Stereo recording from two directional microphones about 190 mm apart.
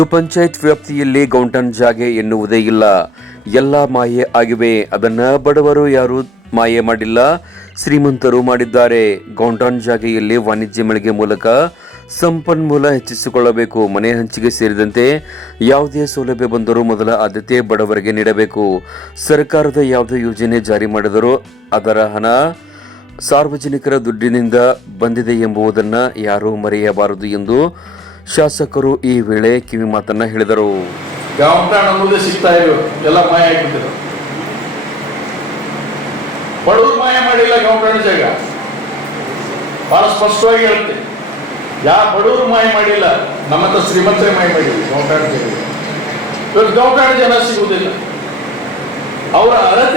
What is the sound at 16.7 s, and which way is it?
Speech, 20° left (ahead or behind).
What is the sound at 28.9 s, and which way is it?
Speech, 20° left (ahead or behind).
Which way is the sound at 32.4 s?
20° right (ahead or behind).